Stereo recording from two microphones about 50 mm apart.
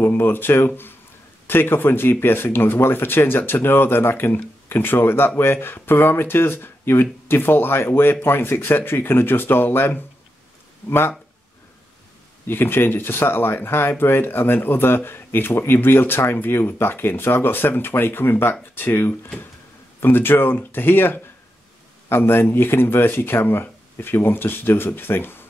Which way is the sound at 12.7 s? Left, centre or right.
Left.